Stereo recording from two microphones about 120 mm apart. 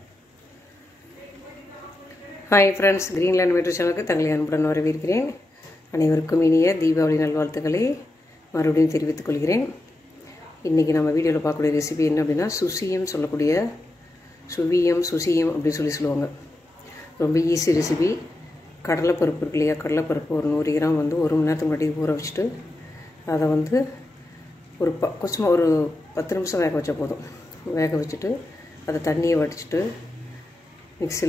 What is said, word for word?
Hi friends, Greenland Metro சேனலுக்கு தங்களை அன்புடன் வரவேற்கிறேன். அனைவருக்கும் இனிய தீபாவளி நல்வாழ்த்துக்களை மறுபடியும் தெரிவித்துக் கொள்கிறேன். இன்னைக்கு நம்ம வீடியோல பார்க்கக்கூடிய ரெசிபி என்ன அப்படினா சுசியம் சொல்லக்கூடிய சுவியம் சுசியம் அப்படி சொல்லி சொல்லுவாங்க. ரொம்ப ஈஸி ரெசிபி. கடலை பருப்பு இருக்குலையா, கடலை பருப்பு ஒரு நூறு கிராம் வந்து ஒரு மணி நேரத்துக்கு முன்னாடி ஊற வச்சுட்டு அதை வந்து ஒரு கொஞ்சம் ஒரு பத்து நிமிஷம் வேக வச்சா போதும். வேக வச்சுட்டு அதை தண்ணியை வடிச்சிட்டு மிக்ஸியில்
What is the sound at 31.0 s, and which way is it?
Speech, 25° left (ahead or behind).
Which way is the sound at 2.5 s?
20° left (ahead or behind).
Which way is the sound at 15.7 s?
25° left (ahead or behind).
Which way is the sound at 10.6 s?
25° left (ahead or behind).